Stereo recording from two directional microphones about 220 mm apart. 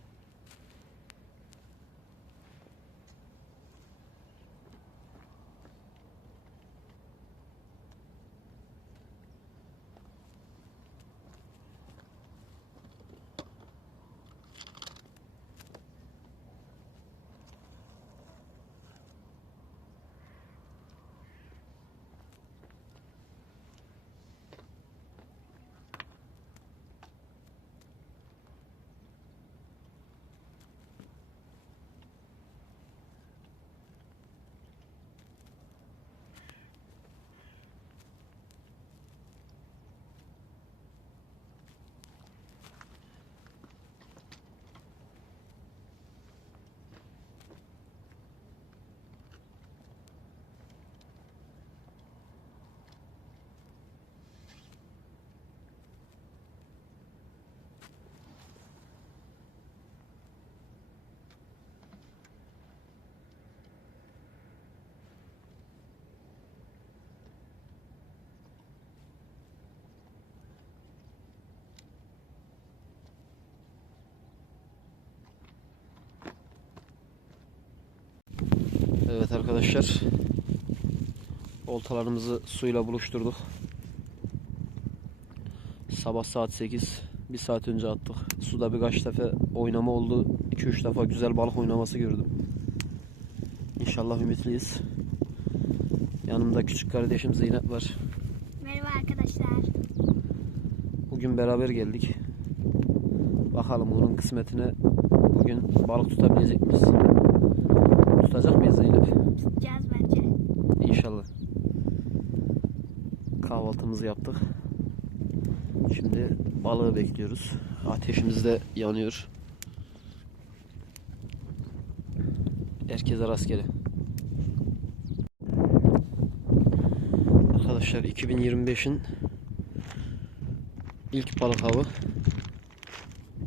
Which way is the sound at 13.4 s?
20° right (ahead or behind).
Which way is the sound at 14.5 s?
20° right (ahead or behind).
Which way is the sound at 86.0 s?
5° left (ahead or behind).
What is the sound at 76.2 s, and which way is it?
Walk, 10° right (ahead or behind).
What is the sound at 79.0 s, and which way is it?
Speech, centre (ahead or behind).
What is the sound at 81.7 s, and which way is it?
Speech, centre (ahead or behind).